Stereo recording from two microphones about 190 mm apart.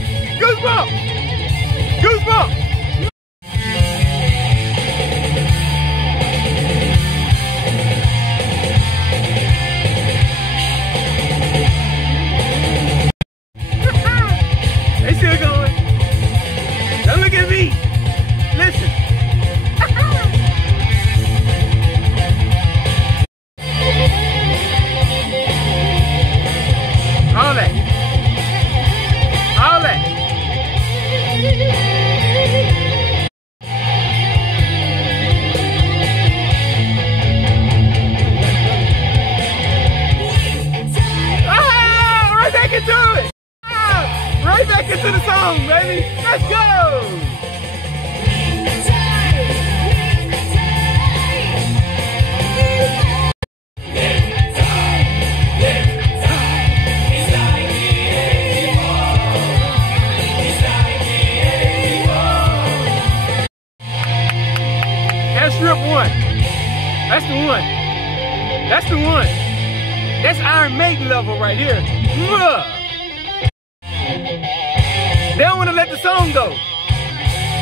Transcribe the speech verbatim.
Goosebumps! Goosebumps! They still going. Now look at me. Listen. All that. All that. Ah, right back into it. Ah, right back into the song, baby. Let's go. Strip one. That's the one. That's the one. That's Iron Maiden level right here. They don't want to let the song go.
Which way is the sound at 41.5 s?
15° left (ahead or behind).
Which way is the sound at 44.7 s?
20° left (ahead or behind).